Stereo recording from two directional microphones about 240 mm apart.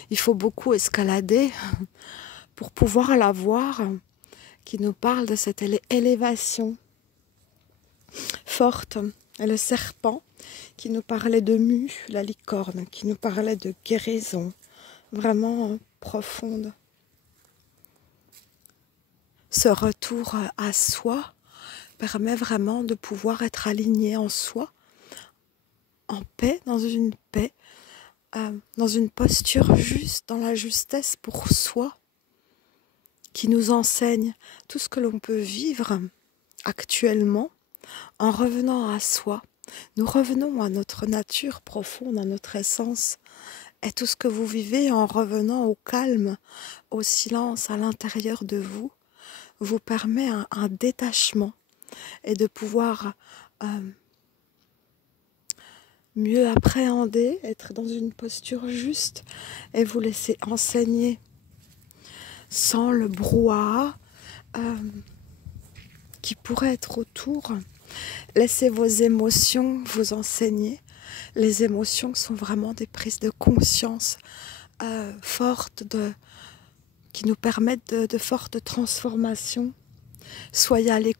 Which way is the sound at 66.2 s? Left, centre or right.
Left.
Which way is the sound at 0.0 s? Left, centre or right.
Left.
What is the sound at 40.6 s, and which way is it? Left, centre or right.
Speech, left.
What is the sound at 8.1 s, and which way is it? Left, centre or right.
Speech, left.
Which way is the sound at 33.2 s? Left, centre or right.
Left.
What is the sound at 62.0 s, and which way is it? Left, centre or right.
Speech, left.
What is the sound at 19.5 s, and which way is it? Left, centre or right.
Speech, left.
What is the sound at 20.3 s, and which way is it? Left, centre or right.
Speech, left.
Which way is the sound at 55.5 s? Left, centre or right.
Left.